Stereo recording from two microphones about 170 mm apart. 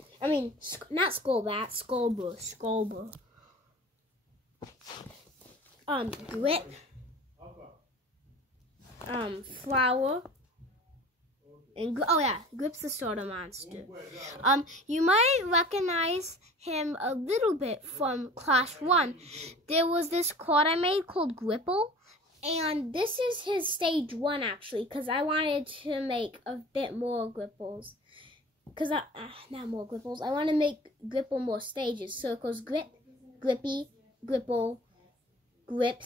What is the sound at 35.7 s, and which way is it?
Speech, 30° right (ahead or behind).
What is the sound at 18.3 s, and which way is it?
A woman's voice, 40° right (ahead or behind).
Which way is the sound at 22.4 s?
35° right (ahead or behind).